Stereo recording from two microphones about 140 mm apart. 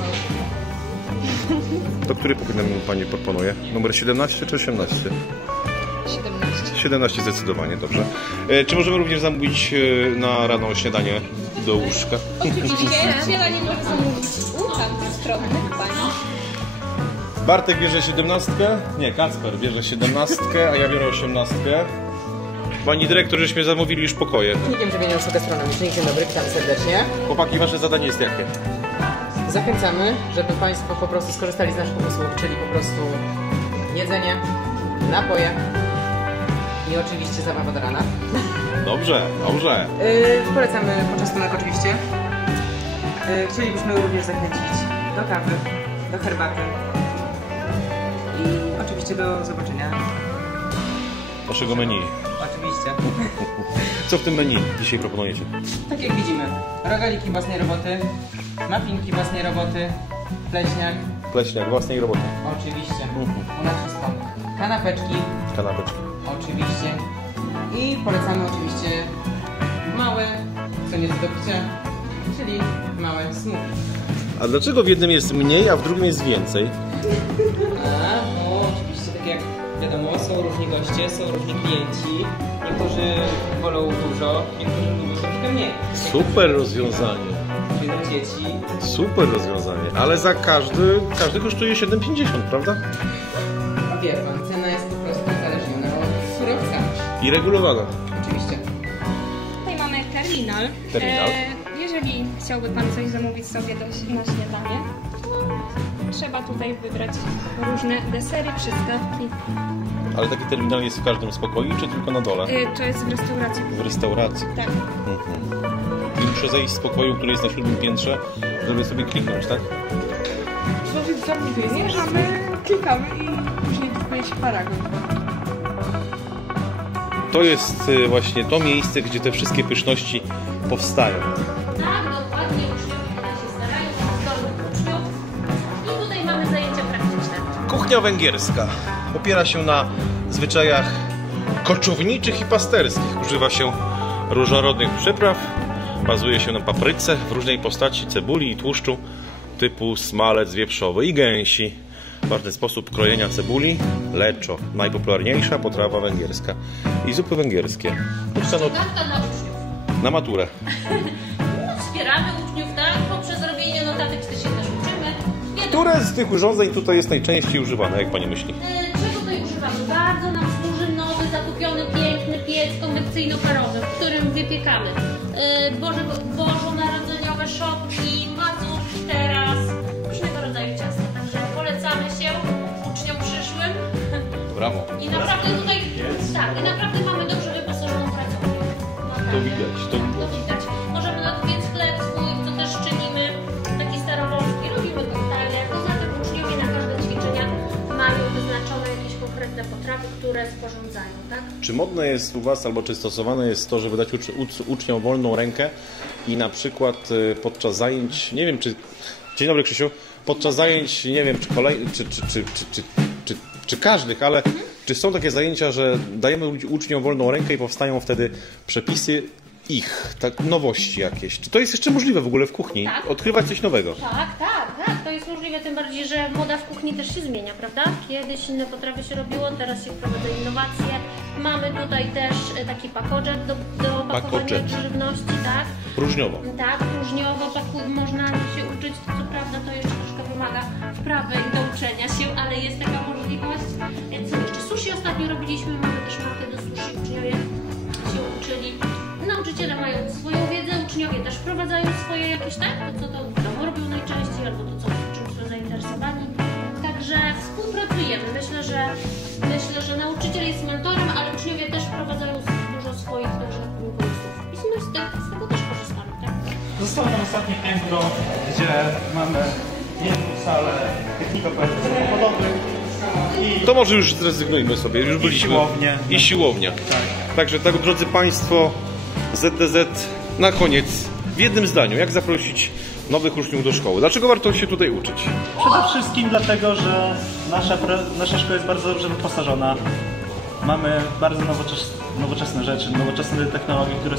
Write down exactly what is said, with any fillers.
To który pokój nam Pani proponuje? Numer siedemnaście czy osiemnaście? siedemnaście. siedemnaście zdecydowanie, dobrze. E, czy możemy również zamówić e, na rano śniadanie do łóżka? Oczywiście, śniadanie może zamówić u tam stronnych Pani. Bartek bierze siedemnastkę, nie, Kacper bierze siedemnastkę, a ja biorę osiemnastkę. Pani dyrektor, żeśmy zamówili już pokoje. Nie wiem, że mnie nie usługę gastronomicznej. Dzień dobry, witam serdecznie. Chłopaki, wasze zadanie jest jakie? Zachęcamy, żeby Państwo po prostu skorzystali z naszych usług, czyli po prostu jedzenie, napoje i oczywiście zabawa do rana. Dobrze, dobrze. Yy, polecamy poczęstunek oczywiście. Yy, chcielibyśmy również zachęcić do kawy, do herbaty i oczywiście do zobaczenia waszego menu. Oczywiście. Co w tym menu dzisiaj proponujecie? Tak jak widzimy, rogaliki własnej roboty, muffinki własnej roboty, pleśniak. Pleśniak własnej roboty. Oczywiście. U nas wszystko. Kanapeczki. Kanapeczki. Oczywiście. I polecamy oczywiście małe, co nie do picia, czyli małe smoothie. A dlaczego w jednym jest mniej, a w drugim jest więcej? A, no oczywiście tak jak wiadomo, są różni goście, są różni klienci. Niektórzy wolą dużo, niektórzy lubią troszkę mniej. Super rozwiązanie. Dla dzieci. Super rozwiązanie, ale za każdy, każdy kosztuje siedem pięćdziesiąt, prawda? A wie Pan, cena jest po prostu uzależniona od surowca. I regulowana. Oczywiście. Tutaj mamy terminal. Terminal. E, jeżeli chciałby Pan coś zamówić sobie do, na śniadanie, to trzeba tutaj wybrać różne desery, przystawki. Ale taki terminal jest w każdym z pokoi, czy tylko na dole? E, to jest w restauracji. W restauracji? Tak. Mhm. I muszę zejść z pokoju, który jest na siódmym piętrze, żeby sobie kliknąć, tak? Zmierzamy, klikamy i później drukuje się paragon. To jest właśnie to miejsce, gdzie te wszystkie pyszności powstają. Tak, dokładnie. Uczniowie się starają, zdolnych uczniów. I tutaj mamy zajęcia praktyczne. Kuchnia węgierska opiera się na zwyczajach koczowniczych i pasterskich. Używa się różnorodnych przypraw. Bazuje się na papryce w różnej postaci, cebuli i tłuszczu typu smalec wieprzowy i gęsi. Ważny sposób krojenia cebuli, leczo, najpopularniejsza potrawa węgierska i zupy węgierskie. Notatka dla uczniów. Na maturę. Wspieramy uczniów, tak? Poprzez robienie notatek też się też uczymy. Nie Które to... z tych urządzeń tutaj jest najczęściej używane, jak Pani myśli? Czego tutaj używamy? Bardzo nam służy nowy, zakupiony, piękny piec konwekcyjno-parowy, w którym wypiekamy Boże, bożonarodzeniowe szopki, mazurki teraz, różnego rodzaju ciasta. Także polecamy się uczniom przyszłym. Brawo. I naprawdę tutaj, tak, i naprawdę mamy dobrze wyposażoną pracownię. To widać, to widać. To widać. Możemy nadpiec chleb swój, co też czynimy, taki starowolski, robimy koktajle. Poza tym uczniowie na każde ćwiczenia mają wyznaczone jakieś konkretne potrawy, które sporządzają, tak? Czy modne jest u Was, albo czy stosowane jest to, żeby dać ucz ucz uczniom wolną rękę i na przykład podczas zajęć, nie wiem czy... Dzień dobry Krzysiu. Podczas zajęć, nie wiem czy kolej... czy, czy, czy, czy, czy, czy, czy każdych, ale mhm. czy są takie zajęcia, że dajemy uczniom wolną rękę i powstają wtedy przepisy ich, tak, nowości jakieś. Czy to jest jeszcze możliwe w ogóle w kuchni? Tak. Odkrywać coś nowego? Tak, tak, tak. To jest możliwe, tym bardziej, że moda w kuchni też się zmienia, prawda? Kiedyś inne potrawy się robiło, teraz się wprowadza innowacje. Mamy tutaj też taki pakojet do, do pakowania żywności, tak? Próżniowo. Tak, próżniowo, tak można się uczyć, co prawda to jeszcze troszkę wymaga wprawy i do uczenia się, ale jest taka możliwość. Więc jeszcze sushi ostatnio robiliśmy, mamy też mapę do sushi, uczniowie się uczyli. Nauczyciele mają swoją wiedzę, uczniowie też wprowadzają swoje jakieś, tak? To co to w domu robią najczęściej, albo to co, czym są zainteresowani. Także współpracujemy. Myślę, że myślę, że nauczyciel jest mentorem, ale uczniowie też wprowadzają dużo swoich także pomysłów. I my z, te, z tego też korzystamy, tak? Zostało nam ostatnie piętro, gdzie mamy jedną salę techniko-poetycko-podowych. I to może już zrezygnujmy sobie, już byliśmy. I siłownia. I siłownia. Tak. Także tak, drodzy Państwo, Z D Z na koniec w jednym zdaniu, jak zaprosić nowych uczniów do szkoły? Dlaczego warto się tutaj uczyć? Przede wszystkim dlatego, że nasza, nasza szkoła jest bardzo dobrze wyposażona. Mamy bardzo nowoczesne, nowoczesne rzeczy, nowoczesne technologie, które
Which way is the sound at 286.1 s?
15° right (ahead or behind).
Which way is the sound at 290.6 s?
10° right (ahead or behind).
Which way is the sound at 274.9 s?
10° left (ahead or behind).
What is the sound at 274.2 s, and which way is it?
Speech, 30° left (ahead or behind).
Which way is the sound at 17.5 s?
30° left (ahead or behind).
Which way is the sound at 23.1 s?
5° left (ahead or behind).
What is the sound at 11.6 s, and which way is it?
Speech, 15° left (ahead or behind).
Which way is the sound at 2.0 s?
20° left (ahead or behind).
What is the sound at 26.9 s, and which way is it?
Speech, 15° left (ahead or behind).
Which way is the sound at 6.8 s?
20° left (ahead or behind).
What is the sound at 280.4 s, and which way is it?
Speech, centre (ahead or behind).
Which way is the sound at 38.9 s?
15° left (ahead or behind).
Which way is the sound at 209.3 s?
20° left (ahead or behind).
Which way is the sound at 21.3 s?
50° left (ahead or behind).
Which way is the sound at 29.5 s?
30° left (ahead or behind).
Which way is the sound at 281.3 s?
15° left (ahead or behind).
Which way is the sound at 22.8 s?
20° left (ahead or behind).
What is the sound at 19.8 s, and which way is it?
Speech, 30° left (ahead or behind).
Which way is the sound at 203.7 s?
30° left (ahead or behind).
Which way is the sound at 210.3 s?
30° left (ahead or behind).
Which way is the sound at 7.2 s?
5° left (ahead or behind).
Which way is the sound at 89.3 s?
20° left (ahead or behind).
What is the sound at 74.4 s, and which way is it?
Speech, 20° left (ahead or behind).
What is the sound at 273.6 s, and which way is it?
A man's voice, 10° left (ahead or behind).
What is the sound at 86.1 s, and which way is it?
Speech, 10° left (ahead or behind).